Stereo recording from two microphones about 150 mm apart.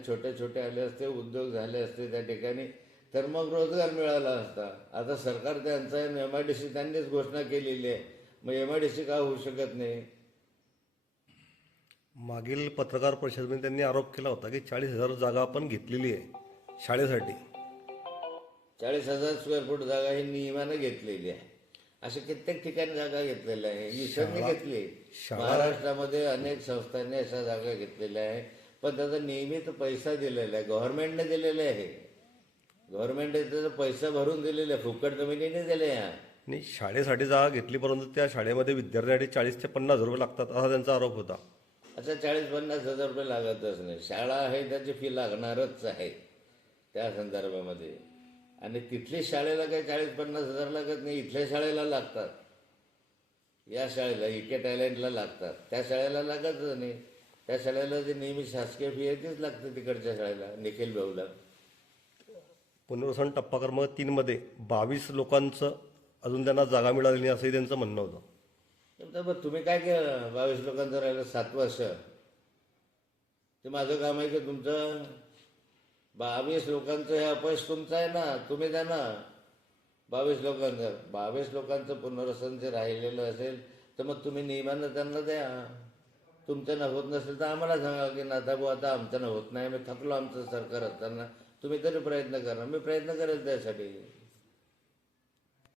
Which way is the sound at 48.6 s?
10° right (ahead or behind).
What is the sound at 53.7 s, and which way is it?
A man's voice, 10° right (ahead or behind).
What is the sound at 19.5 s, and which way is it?
A man's voice, 10° right (ahead or behind).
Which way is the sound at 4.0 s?
15° right (ahead or behind).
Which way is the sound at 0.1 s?
10° right (ahead or behind).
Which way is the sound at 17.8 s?
35° left (ahead or behind).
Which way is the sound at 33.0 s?
10° right (ahead or behind).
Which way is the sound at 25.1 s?
15° left (ahead or behind).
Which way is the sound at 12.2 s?
20° left (ahead or behind).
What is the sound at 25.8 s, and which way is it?
A man's voice, 10° right (ahead or behind).